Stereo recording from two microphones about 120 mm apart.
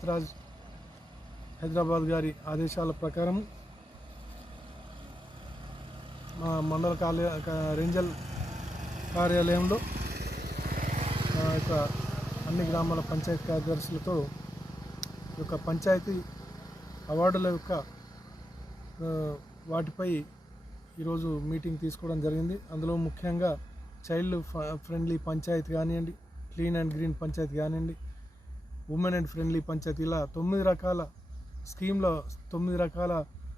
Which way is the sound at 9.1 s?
20° left (ahead or behind).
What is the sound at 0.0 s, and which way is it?
Speech, 20° left (ahead or behind).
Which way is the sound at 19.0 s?
25° left (ahead or behind).